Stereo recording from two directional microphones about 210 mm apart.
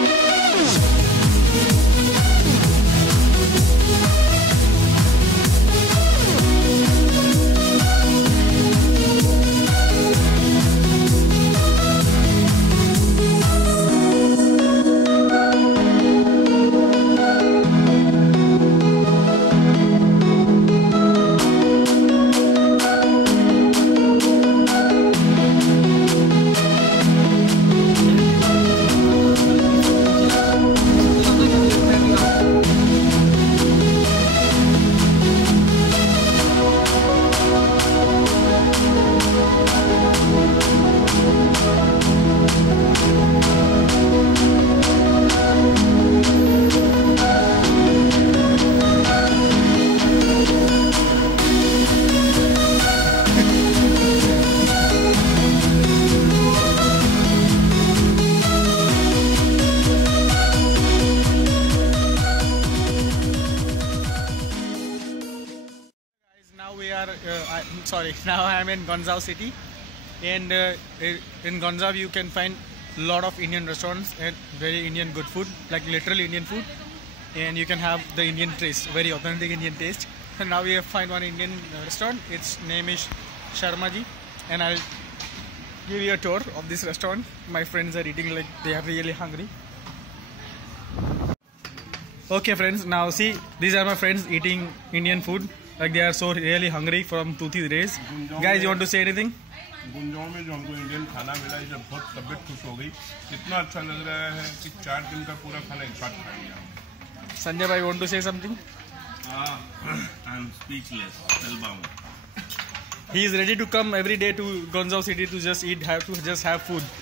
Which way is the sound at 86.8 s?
20° right (ahead or behind).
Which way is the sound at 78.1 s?
10° right (ahead or behind).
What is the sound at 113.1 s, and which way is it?
A man's voice, 10° right (ahead or behind).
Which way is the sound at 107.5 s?
10° right (ahead or behind).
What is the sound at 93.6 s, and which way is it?
Speech, centre (ahead or behind).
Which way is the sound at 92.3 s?
10° right (ahead or behind).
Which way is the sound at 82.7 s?
15° right (ahead or behind).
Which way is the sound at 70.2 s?
10° right (ahead or behind).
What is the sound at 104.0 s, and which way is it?
Speech, centre (ahead or behind).